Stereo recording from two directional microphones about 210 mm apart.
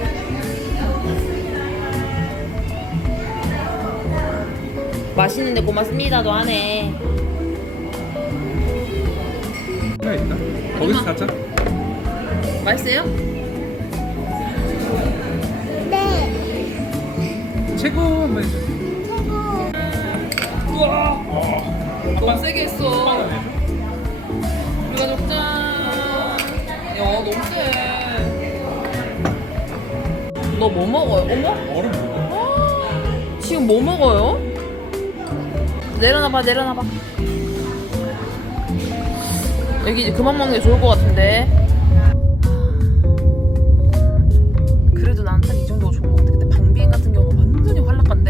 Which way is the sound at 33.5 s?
25° left (ahead or behind).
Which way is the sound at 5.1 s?
35° left (ahead or behind).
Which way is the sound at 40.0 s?
5° left (ahead or behind).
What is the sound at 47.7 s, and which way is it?
Music, centre (ahead or behind).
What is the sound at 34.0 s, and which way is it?
Speech, 30° left (ahead or behind).